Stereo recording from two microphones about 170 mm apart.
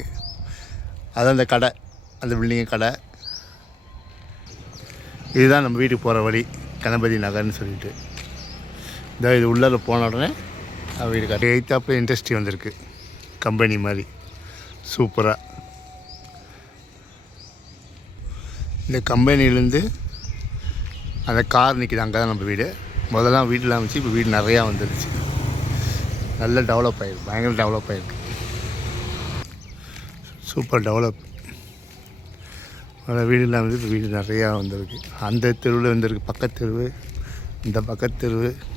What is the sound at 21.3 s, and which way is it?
Speech, centre (ahead or behind).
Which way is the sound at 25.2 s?
35° left (ahead or behind).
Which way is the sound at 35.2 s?
5° right (ahead or behind).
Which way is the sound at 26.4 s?
15° right (ahead or behind).